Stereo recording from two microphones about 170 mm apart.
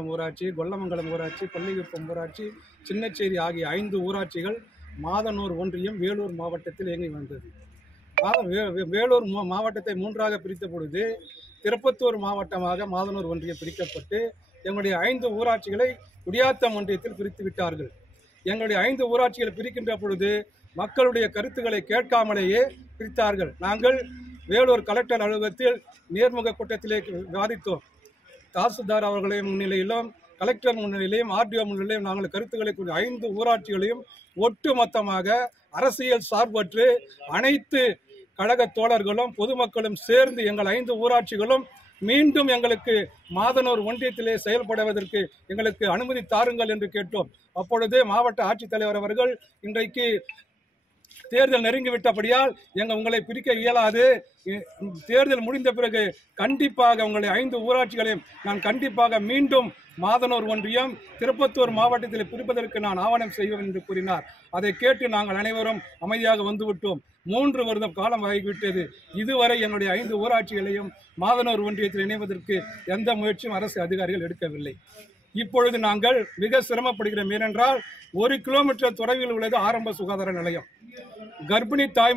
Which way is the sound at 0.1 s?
10° left (ahead or behind).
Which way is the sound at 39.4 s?
5° right (ahead or behind).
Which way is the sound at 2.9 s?
10° left (ahead or behind).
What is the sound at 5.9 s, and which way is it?
Speech, 5° left (ahead or behind).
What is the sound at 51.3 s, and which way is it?
A man's voice, 10° left (ahead or behind).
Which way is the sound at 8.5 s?
5° left (ahead or behind).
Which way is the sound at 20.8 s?
10° left (ahead or behind).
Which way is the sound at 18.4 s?
10° left (ahead or behind).